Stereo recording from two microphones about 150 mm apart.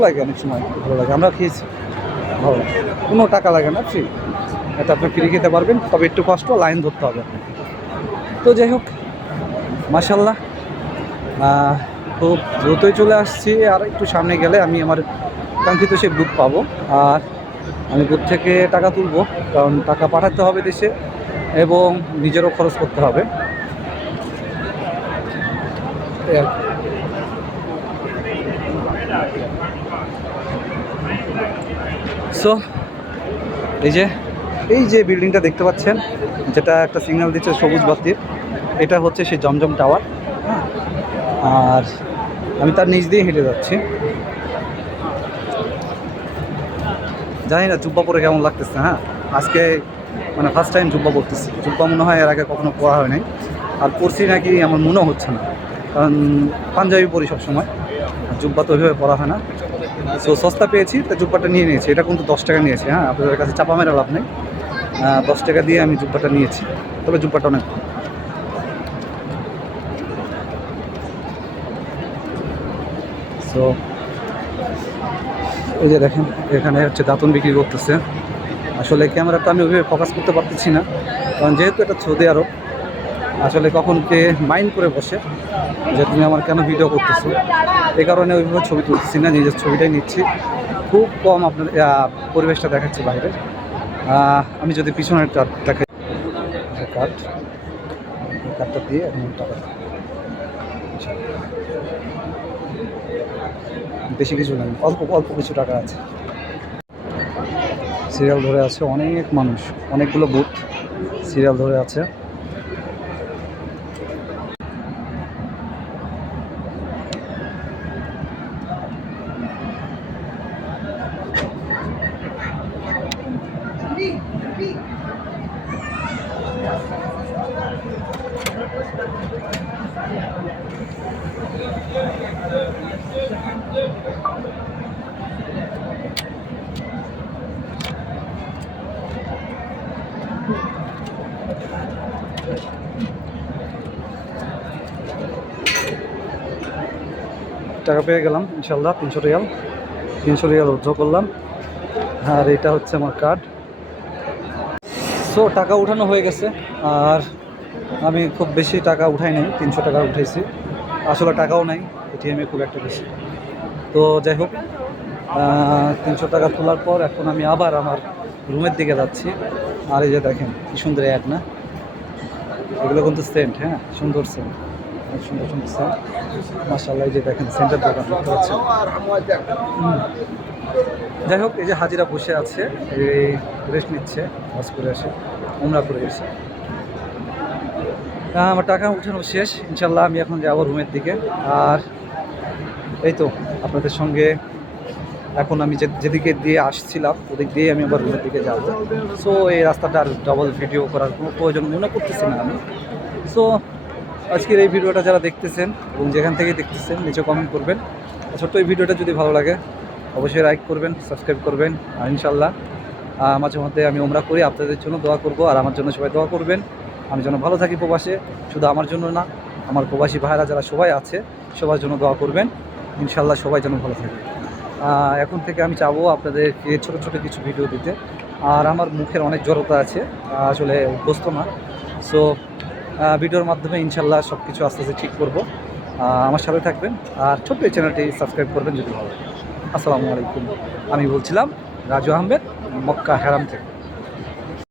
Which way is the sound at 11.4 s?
20° right (ahead or behind).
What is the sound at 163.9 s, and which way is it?
Speech, 15° right (ahead or behind).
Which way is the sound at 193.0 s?
5° right (ahead or behind).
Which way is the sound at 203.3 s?
15° right (ahead or behind).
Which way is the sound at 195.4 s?
5° right (ahead or behind).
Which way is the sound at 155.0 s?
15° right (ahead or behind).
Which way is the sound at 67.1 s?
10° right (ahead or behind).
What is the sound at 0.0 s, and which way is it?
Speech, 20° right (ahead or behind).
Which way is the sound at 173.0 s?
15° right (ahead or behind).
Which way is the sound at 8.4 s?
20° right (ahead or behind).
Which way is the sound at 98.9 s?
15° right (ahead or behind).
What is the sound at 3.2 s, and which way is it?
Speech, 15° right (ahead or behind).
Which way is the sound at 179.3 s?
15° right (ahead or behind).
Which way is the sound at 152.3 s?
10° right (ahead or behind).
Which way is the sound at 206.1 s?
20° right (ahead or behind).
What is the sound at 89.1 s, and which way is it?
A man's voice, 15° right (ahead or behind).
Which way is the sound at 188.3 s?
15° right (ahead or behind).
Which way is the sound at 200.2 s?
5° right (ahead or behind).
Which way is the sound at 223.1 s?
15° right (ahead or behind).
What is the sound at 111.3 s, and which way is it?
Speech, 5° left (ahead or behind).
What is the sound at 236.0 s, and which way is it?
Speech, 15° right (ahead or behind).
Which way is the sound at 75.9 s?
20° right (ahead or behind).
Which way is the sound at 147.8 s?
5° right (ahead or behind).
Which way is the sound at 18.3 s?
10° right (ahead or behind).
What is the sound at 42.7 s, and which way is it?
Speech, 20° right (ahead or behind).